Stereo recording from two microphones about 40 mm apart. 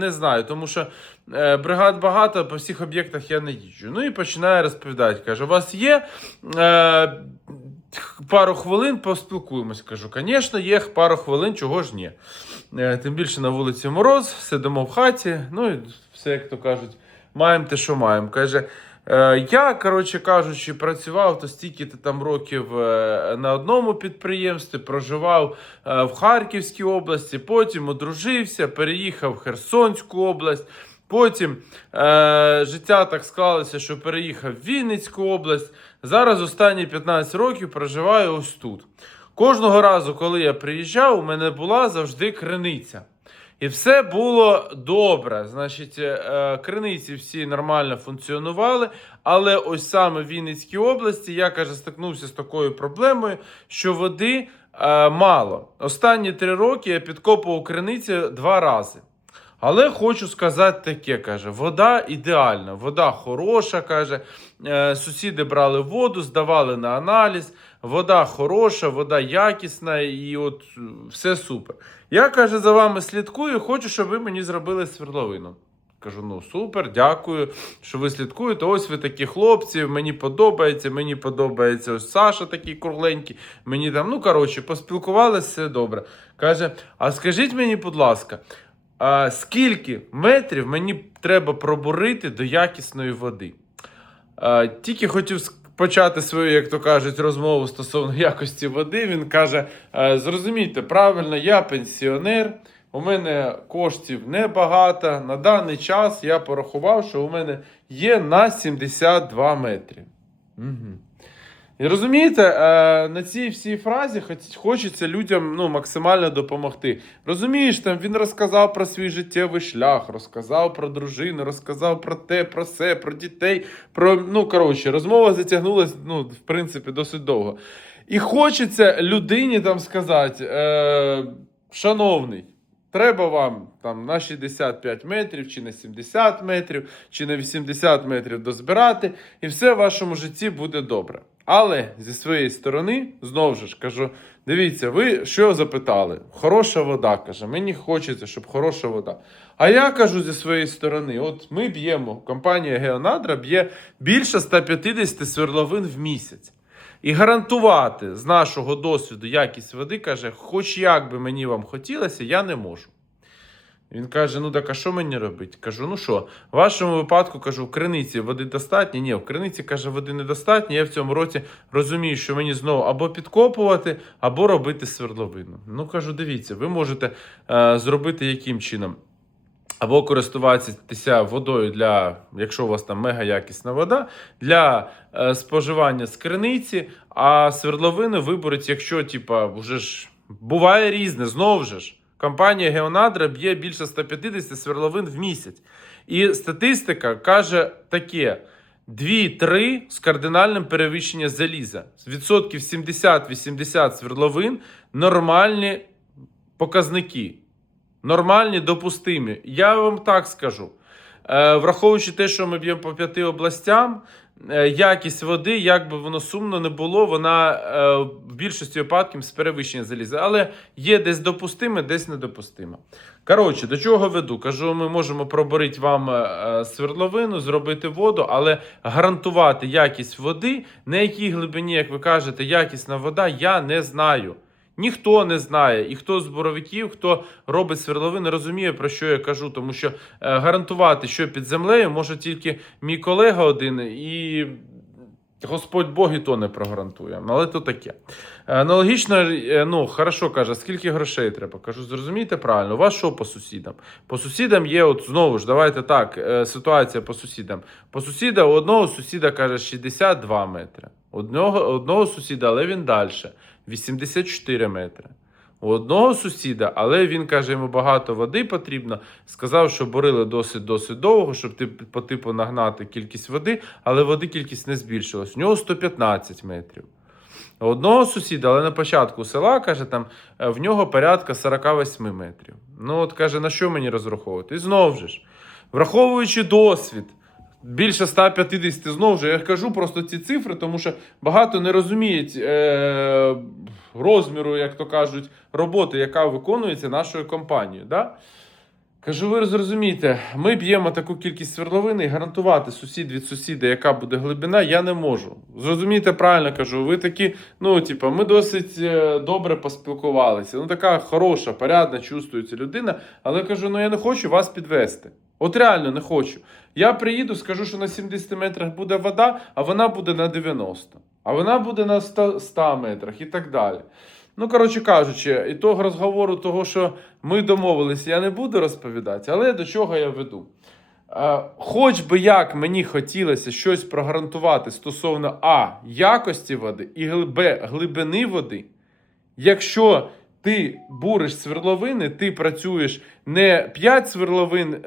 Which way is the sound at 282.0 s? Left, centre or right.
Right.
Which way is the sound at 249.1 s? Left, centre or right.
Right.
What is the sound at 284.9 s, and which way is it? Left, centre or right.
Speech, right.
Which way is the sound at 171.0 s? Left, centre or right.
Right.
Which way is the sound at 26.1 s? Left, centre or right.
Right.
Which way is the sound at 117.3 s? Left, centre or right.
Right.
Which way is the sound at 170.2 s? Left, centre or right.
Centre.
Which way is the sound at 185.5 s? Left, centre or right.
Right.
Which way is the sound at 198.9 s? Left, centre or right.
Right.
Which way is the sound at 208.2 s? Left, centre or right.
Right.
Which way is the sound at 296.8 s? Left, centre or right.
Right.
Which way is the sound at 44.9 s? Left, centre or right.
Right.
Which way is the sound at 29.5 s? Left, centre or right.
Right.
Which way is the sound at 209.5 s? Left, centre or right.
Centre.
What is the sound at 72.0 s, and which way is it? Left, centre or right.
Speech, right.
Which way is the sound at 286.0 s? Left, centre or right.
Right.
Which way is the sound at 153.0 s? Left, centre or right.
Right.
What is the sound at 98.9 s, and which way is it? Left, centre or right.
Speech, right.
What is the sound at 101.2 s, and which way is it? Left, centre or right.
A man's voice, right.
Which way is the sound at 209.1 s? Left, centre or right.
Centre.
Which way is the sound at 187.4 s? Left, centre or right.
Right.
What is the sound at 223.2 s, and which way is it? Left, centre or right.
Speech, right.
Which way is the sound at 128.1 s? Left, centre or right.
Right.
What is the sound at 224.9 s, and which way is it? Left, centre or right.
Speech, centre.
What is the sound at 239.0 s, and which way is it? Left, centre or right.
Speech, centre.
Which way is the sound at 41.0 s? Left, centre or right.
Right.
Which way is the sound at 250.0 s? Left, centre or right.
Right.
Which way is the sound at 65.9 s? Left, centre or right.
Right.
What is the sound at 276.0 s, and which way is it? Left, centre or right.
A man's voice, right.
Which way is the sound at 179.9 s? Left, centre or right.
Right.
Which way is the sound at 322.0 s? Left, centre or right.
Centre.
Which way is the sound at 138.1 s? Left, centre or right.
Right.